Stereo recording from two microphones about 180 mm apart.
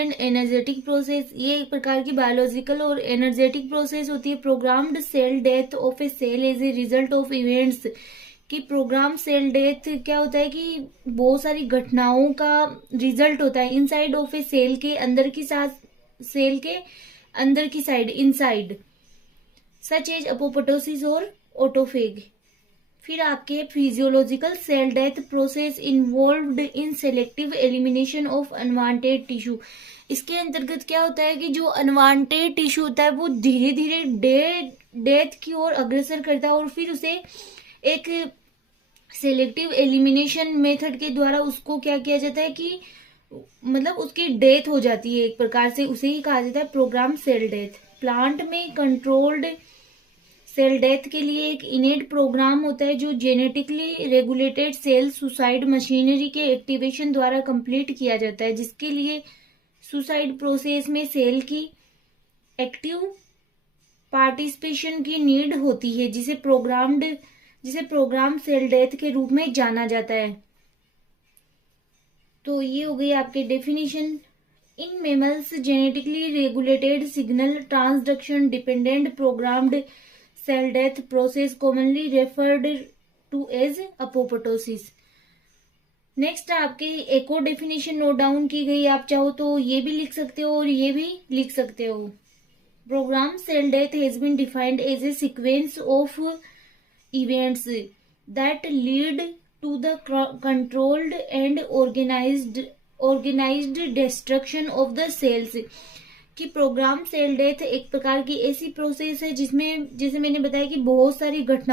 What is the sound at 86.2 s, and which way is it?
A woman's voice, 55° right (ahead or behind).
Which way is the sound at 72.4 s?
50° right (ahead or behind).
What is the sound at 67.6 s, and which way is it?
A woman's voice, 50° right (ahead or behind).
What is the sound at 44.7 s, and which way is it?
Speech, 55° right (ahead or behind).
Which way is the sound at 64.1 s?
55° right (ahead or behind).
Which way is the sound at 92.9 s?
55° right (ahead or behind).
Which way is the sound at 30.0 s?
80° right.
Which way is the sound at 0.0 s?
65° right (ahead or behind).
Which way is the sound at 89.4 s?
50° right (ahead or behind).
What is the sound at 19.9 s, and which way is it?
A woman's voice, 55° right (ahead or behind).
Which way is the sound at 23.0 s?
55° right (ahead or behind).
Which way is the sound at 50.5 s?
55° right (ahead or behind).